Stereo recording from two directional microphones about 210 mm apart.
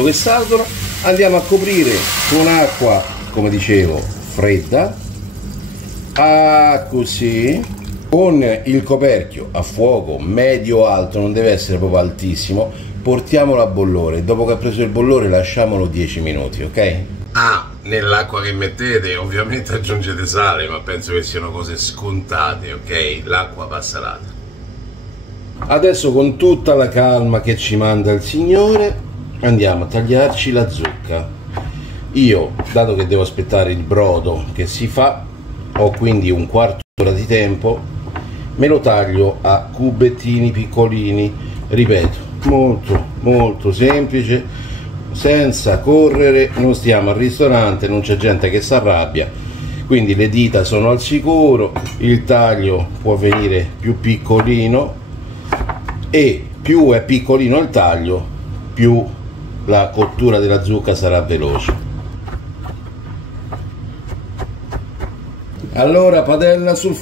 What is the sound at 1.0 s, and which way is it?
Speech, 40° left (ahead or behind).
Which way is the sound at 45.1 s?
40° left (ahead or behind).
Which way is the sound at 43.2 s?
35° left (ahead or behind).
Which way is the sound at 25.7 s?
35° left (ahead or behind).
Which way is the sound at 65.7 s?
45° left (ahead or behind).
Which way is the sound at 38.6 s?
30° left (ahead or behind).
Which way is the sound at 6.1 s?
40° left (ahead or behind).